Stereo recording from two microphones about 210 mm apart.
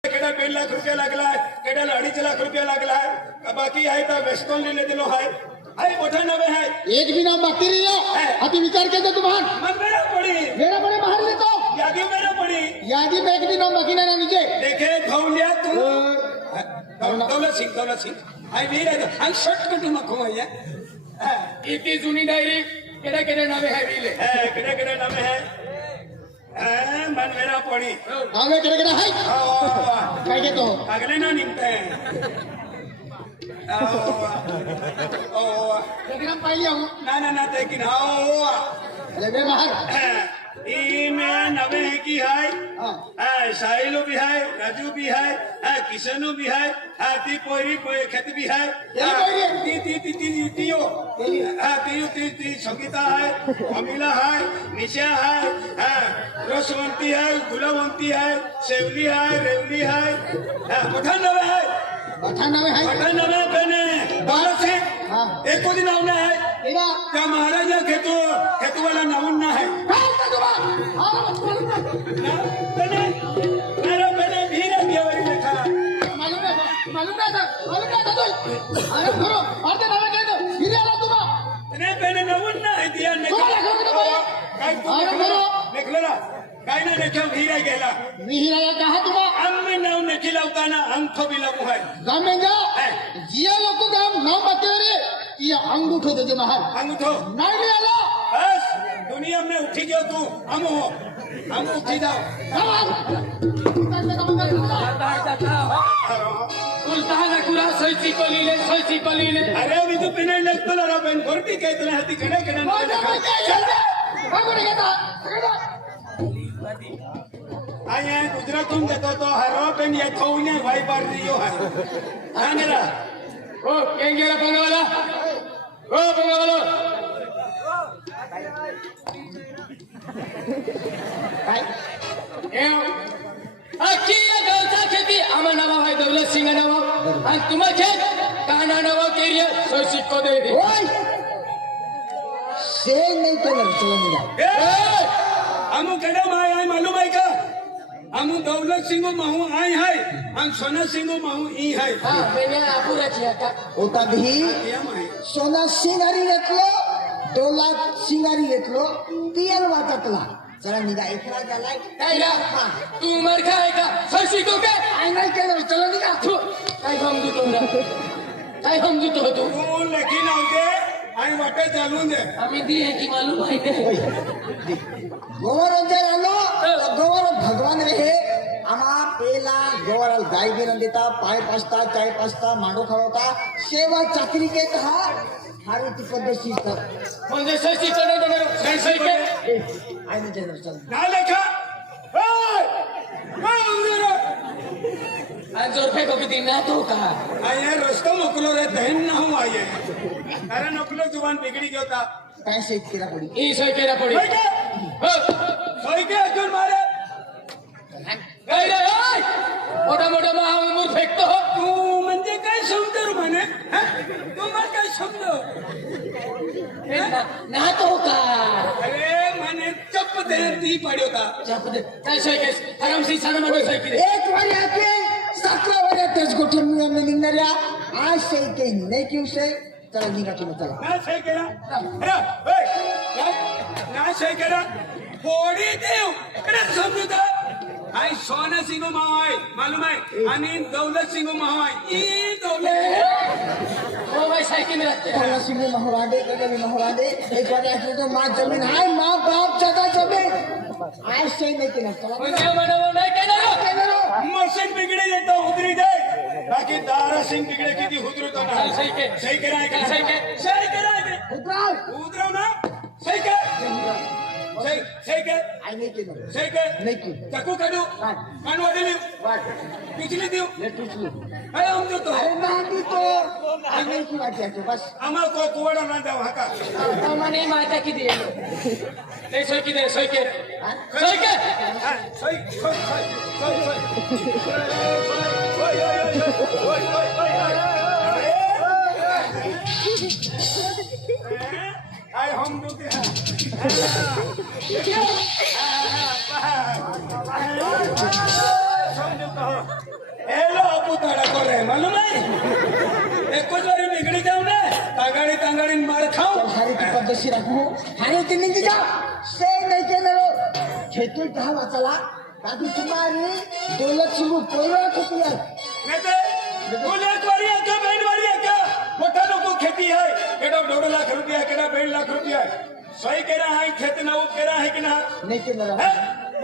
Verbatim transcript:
केड़ा डेढ़ लाख रुपया लगला है, केड़ा अढ़ीच लाख रुपया लगला है, बाकी है तो वेस्टर्न लेने दिलो है, है मोटा नवे है, एक भी नाम बाकी नहीं है। अति विचार के तो तुम्हार मन मेरा पड़ी, मेरा बड़े बाहर ले तो यादी मेरा पड़ी, यादी में एक भी नाम बाकी ना नीचे देखे धौलिया तू दौलत सिंह दौलत सिंह है भी रे है शॉर्टकट में खो है इतनी सुनी डायरी केड़ा केड़ा नवे है भी ले है केड़ा केड़ा नवे है है मन मेरा पड़ी आगे केड़ा केड़ा है काय के तो अगले ना निकते हैं ओ ओ लेकिन हम पाई लिया ना ना ना लेकिन आओ लेबे बाहर ई में नवे की है हां साहिलो भी है राजू भी है किशनो भी है हाथी कोई कोई खेत भी है ती ती ती ती तीयो हां तीयो ती ती संगीता है अमीला है निशा है हां रसवंती है गुलावंती है सेवली है रेवली है पठान नवे है पठान नवे है पठान नवे बने बारह से हां एक दिन आना है एरा क्या महाराजा खेतो खेतो वाला नाउन ना है बने मेरा बने भीड़ गया वही देखा मालूम है मालूम है सर मालूम है तो अरे करो और ते नवे के तो भीड़ आला तुम ने बने नाउन ना है दिया ने काय अरे करो निकलेला काय ना देखो भीड़ गेला भीड़ आया कहा तुम हम में नाउन ने खिलावता ना हम तो बिलाऊ है गांव में जा जिया लोग को गांव नाम बते रे ये अंगूठो दे दे महार अंगूठो नहीं आला बस दुनिया में उठी गयो तू हम हो हम उठी जाओ सुल्तान कुरा सैसी कोलीले सैसी कोलीले अरे अभी तो बिना लगतो ला बेन भरती के इतना हती कड़े कड़े चल भागो नहीं कहता आया गुजरात तुम देतो तो हरो बेन ये थोने भाई बार दियो है हां मेरा ओ केंगेला पंगवाला ओ पंगवाला भाई ए अकिया गौसा खेती आमा नावा भाई दौलत सिंह नावा और तुम खेत काना नावा केरिया सो सिक्को दे दे ओए से नहीं तो चलो मेरा ए हमू केड़ा माय आय मालूम है का हमू दौलत सिंह महू आय है हम सोना सिंह महू ई है हां मैंने आपू रचिया का होता भी सोना सिंगारी रखलो दौलत सिंगारी रखलो तियल वाटतला चला निगा इतना जाला कायला हां तू मर खाएगा ससी को के आई नहीं के चलो निगा तू काय हम दू तोरा काय हम दू तो तू तू लेकिन आउगे आई वाटे चालू दे हमें दी है कि मालूम है গোবর অঞ্চল আনো গোবর ভগবান রে আমার পেলা গোবর গাই বিন দেতা পায়ে পাঁচটা চাই পাঁচটা মাंडो খাওয়াতা সেবা চাকরি কে কहा भारती पद्धति तक म्हणजे सही चलो तो सही सही के आई ने जनरेशन ना लेखा ए काय अंदर आज जोर पे को भी ना तो कहा आये रस्तो मोकलो रे दहन ना हूं आये कारण मोकलो जुबान बिगड़ी गयो था काय सही केरा पड़ी ई सही केरा पड़ी हो सही के जोर मारे गई रे ओय मोटा मोटा मा हम मुंह फेकतो तू म्हणजे काय समजू म्हणे तू मत काय समजू ना तो का अरे माने चप दे दी पड़ियो था चप दे काय सही के हराम सी साना मानो सही की एक बार आके सत्रह वाले तेज गोठन में में निंगरिया आज सही के नहीं क्यों से चल निका की चला ना सही केरा अरे ए ना सही केरा पोड़ी देव अरे समझदा आई सोना सिंह मावाई मालूम है आणि दौलत सिंह मावाई ई दौलत ओ भाई साइकिल में रखते हैं दौलत सिंह महाराजे कभी महाराजे एक बार ऐसे तो मां जमीन है मां बाप जगह जमीन आज से नहीं के ना चला मुझे मनो नहीं के ना मशीन बिगड़े तो उधरी दे बाकी दारा सिंह बिगड़े की थी उधर तो ना सही के सही कराए के सही के सही कराए उधर उधर ना सही के सही सही के आई नहीं के सही के नहीं के चक्कू काटू कान वाली वाट पिछली दियो ले पिछली अरे हम जो तो अरे ना दी तो आई नहीं की बात है बस आमा को कुवाड़ा ना दे वहां का तो माने माता की दिए ले सही की दे सही के सही के हां सही सही सही सही आई हम जो के हेलो अपू तारा को रे मालूम है एक बार बिगड़ी जाऊ ना तागाड़ी तागाड़ी मार खाओ हरी की पद्धति रखो हरी की नहीं जा से नहीं के नो खेती कहां चला बाकी तुम्हारी दौलत सिंह कोइरा खतिया नहीं तो बोले करिया के बहन वाली का मोटा लोगों खेती है केडा दो लाख रुपया केडा डेढ़ लाख रुपया सही कह रहा है खेत ना वो कह रहा है कि ना नहीं कह रहा है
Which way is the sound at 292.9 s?
25° left (ahead or behind).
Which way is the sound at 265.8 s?
25° left (ahead or behind).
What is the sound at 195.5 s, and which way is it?
A man's voice, 25° left (ahead or behind).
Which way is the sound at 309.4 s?
25° left (ahead or behind).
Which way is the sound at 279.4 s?
25° left (ahead or behind).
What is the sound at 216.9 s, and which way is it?
A woman's voice, 25° left (ahead or behind).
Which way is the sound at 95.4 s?
25° left (ahead or behind).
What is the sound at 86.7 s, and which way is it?
A woman's voice, 25° left (ahead or behind).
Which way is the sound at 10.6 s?
25° left (ahead or behind).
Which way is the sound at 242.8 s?
25° left (ahead or behind).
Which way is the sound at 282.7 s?
25° left (ahead or behind).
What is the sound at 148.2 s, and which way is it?
A man's voice, 25° left (ahead or behind).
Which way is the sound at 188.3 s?
25° left (ahead or behind).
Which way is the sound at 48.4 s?
25° left (ahead or behind).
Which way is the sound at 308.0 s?
25° left (ahead or behind).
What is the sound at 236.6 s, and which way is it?
A man's voice, 25° left (ahead or behind).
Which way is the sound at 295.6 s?
25° left (ahead or behind).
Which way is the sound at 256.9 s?
25° left (ahead or behind).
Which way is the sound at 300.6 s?
25° left (ahead or behind).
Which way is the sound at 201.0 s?
25° left (ahead or behind).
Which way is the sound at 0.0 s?
25° left (ahead or behind).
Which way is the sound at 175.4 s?
25° left (ahead or behind).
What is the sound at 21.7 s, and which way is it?
Speech, centre (ahead or behind).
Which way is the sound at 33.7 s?
25° left (ahead or behind).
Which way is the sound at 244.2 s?
25° left (ahead or behind).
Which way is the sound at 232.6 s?
25° left (ahead or behind).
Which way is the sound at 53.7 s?
25° left (ahead or behind).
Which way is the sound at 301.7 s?
25° left (ahead or behind).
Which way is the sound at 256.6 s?
25° left (ahead or behind).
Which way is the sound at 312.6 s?
25° left (ahead or behind).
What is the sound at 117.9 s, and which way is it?
A man's voice, 25° left (ahead or behind).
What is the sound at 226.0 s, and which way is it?
A man's voice, 25° left (ahead or behind).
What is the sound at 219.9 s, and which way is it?
A man's voice, 25° left (ahead or behind).